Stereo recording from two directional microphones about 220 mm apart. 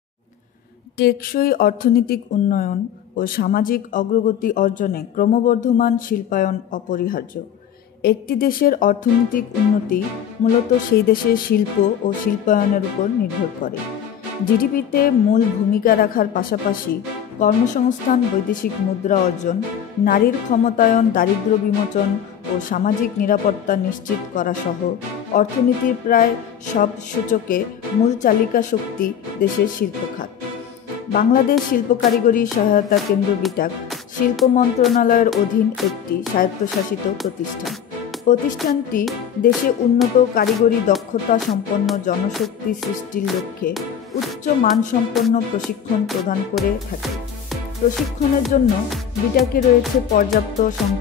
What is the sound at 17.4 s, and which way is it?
Speech, 35° left (ahead or behind).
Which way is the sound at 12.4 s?
40° left (ahead or behind).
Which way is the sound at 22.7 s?
40° left (ahead or behind).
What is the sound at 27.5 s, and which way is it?
Speech, 40° left (ahead or behind).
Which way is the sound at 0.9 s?
45° left (ahead or behind).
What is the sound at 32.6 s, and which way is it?
Speech, 40° left (ahead or behind).